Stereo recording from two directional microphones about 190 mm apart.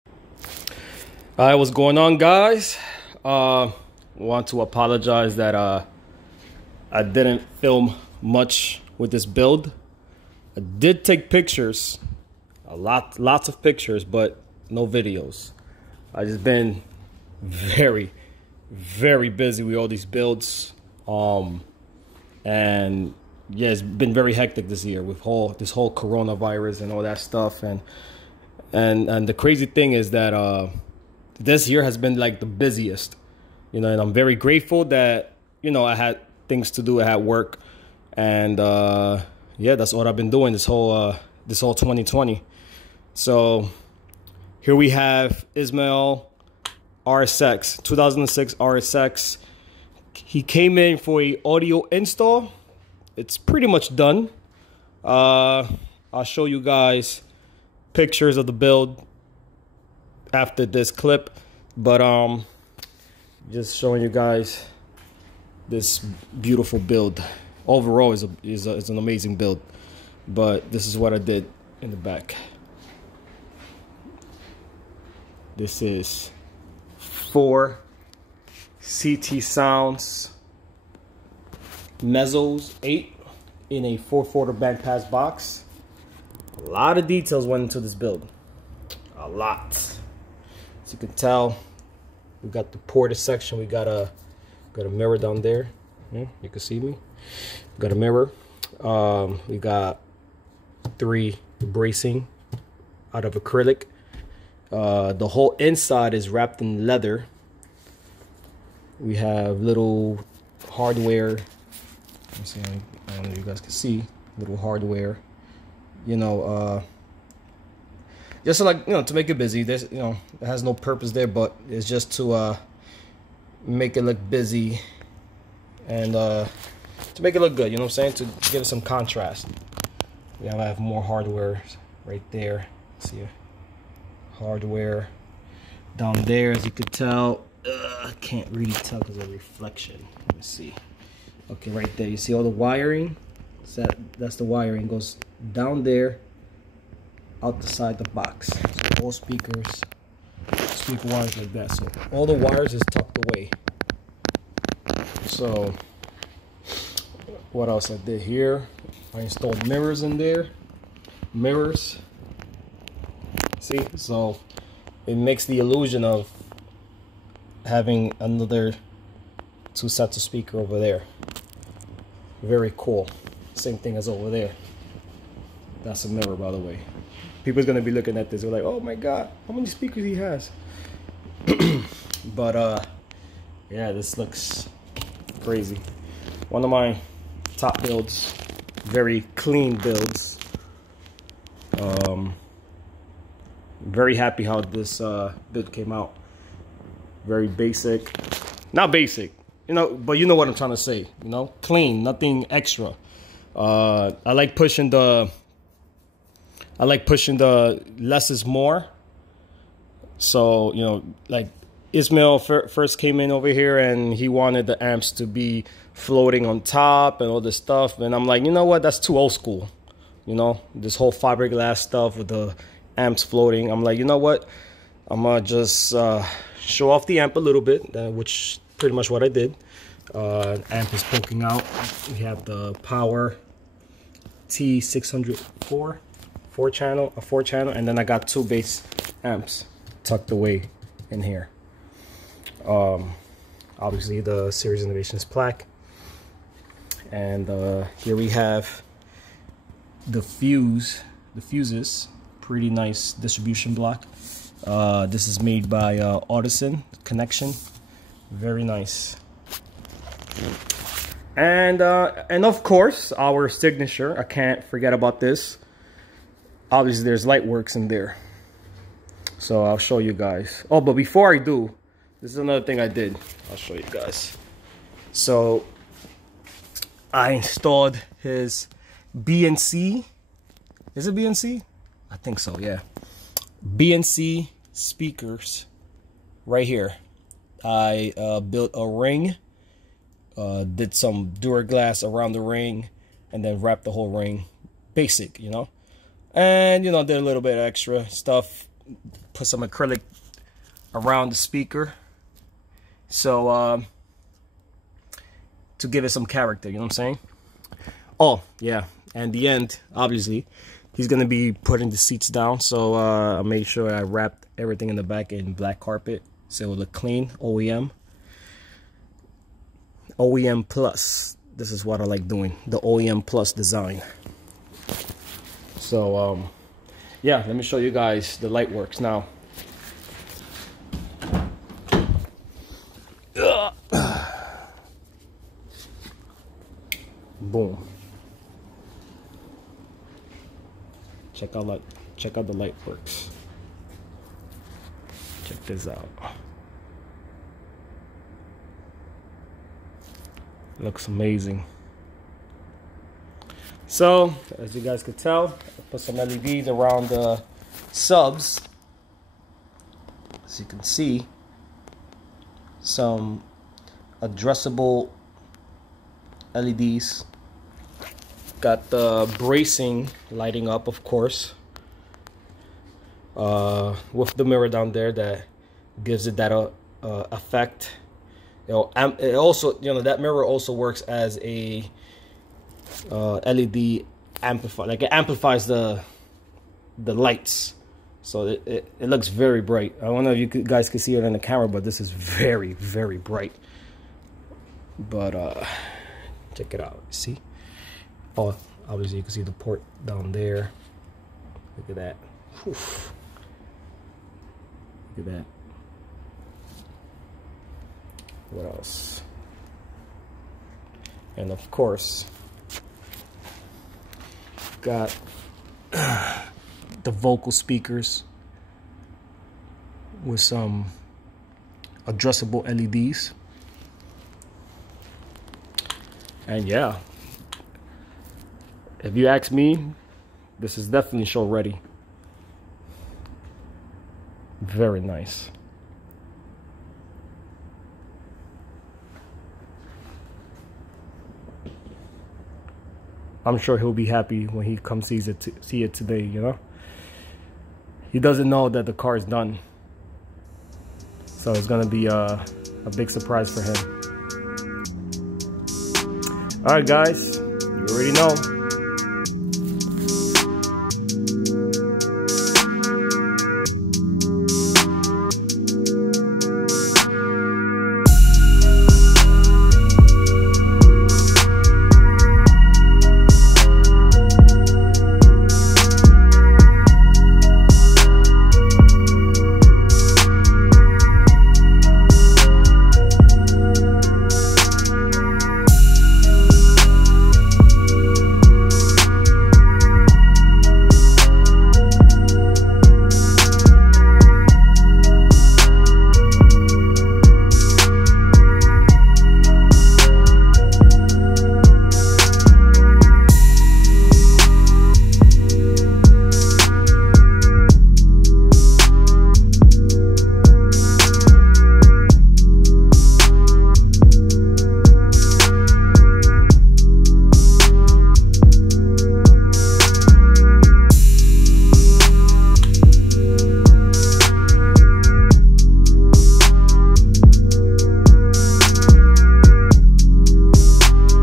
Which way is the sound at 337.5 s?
20° left (ahead or behind).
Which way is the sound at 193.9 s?
10° left (ahead or behind).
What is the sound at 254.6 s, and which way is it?
Speech, 25° right (ahead or behind).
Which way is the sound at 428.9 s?
5° right (ahead or behind).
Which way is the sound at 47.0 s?
35° left (ahead or behind).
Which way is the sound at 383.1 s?
Centre (ahead or behind).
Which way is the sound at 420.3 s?
15° left (ahead or behind).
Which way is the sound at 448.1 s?
10° left (ahead or behind).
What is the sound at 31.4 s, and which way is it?
Speech, 35° left (ahead or behind).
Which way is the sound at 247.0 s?
15° right (ahead or behind).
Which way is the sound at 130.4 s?
Centre (ahead or behind).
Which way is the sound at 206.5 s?
55° left (ahead or behind).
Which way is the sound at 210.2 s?
40° left (ahead or behind).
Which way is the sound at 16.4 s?
25° right (ahead or behind).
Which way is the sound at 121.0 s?
20° right (ahead or behind).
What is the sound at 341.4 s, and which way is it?
Speech, 35° left (ahead or behind).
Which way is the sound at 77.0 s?
25° left (ahead or behind).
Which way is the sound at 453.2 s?
15° left (ahead or behind).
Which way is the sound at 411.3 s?
Centre (ahead or behind).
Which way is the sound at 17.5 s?
35° right (ahead or behind).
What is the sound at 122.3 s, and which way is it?
Speech, centre (ahead or behind).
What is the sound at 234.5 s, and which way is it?
Speech, centre (ahead or behind).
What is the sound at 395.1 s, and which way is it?
Speech, 5° left (ahead or behind).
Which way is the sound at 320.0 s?
15° left (ahead or behind).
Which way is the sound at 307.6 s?
15° left (ahead or behind).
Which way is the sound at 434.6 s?
10° left (ahead or behind).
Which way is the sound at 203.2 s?
45° left (ahead or behind).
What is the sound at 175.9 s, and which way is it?
Speech, 5° left (ahead or behind).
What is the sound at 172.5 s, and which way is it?
Speech, 10° left (ahead or behind).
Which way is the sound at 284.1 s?
30° left (ahead or behind).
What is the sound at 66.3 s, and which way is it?
Speech, 40° left (ahead or behind).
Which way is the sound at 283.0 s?
20° left (ahead or behind).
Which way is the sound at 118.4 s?
5° right (ahead or behind).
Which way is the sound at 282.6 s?
10° left (ahead or behind).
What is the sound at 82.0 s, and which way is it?
Speech, 30° right (ahead or behind).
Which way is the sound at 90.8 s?
Centre (ahead or behind).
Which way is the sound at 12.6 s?
30° right (ahead or behind).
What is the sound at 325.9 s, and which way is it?
Speech, 15° right (ahead or behind).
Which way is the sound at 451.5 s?
10° left (ahead or behind).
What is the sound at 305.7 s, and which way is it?
Speech, 15° right (ahead or behind).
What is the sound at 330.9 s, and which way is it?
Cupboard open or close, 10° left (ahead or behind).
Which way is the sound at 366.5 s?
5° right (ahead or behind).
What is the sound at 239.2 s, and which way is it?
Speech, 15° right (ahead or behind).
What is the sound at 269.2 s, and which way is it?
Speech, 15° right (ahead or behind).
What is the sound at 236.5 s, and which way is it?
Speech, 5° left (ahead or behind).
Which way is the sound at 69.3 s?
50° left (ahead or behind).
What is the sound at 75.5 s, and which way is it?
Speech, 35° left (ahead or behind).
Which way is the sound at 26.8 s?
5° right (ahead or behind).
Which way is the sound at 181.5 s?
Centre (ahead or behind).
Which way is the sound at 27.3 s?
15° left (ahead or behind).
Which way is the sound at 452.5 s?
Centre (ahead or behind).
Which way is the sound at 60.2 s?
40° left (ahead or behind).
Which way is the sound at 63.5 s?
15° left (ahead or behind).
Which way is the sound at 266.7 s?
20° right (ahead or behind).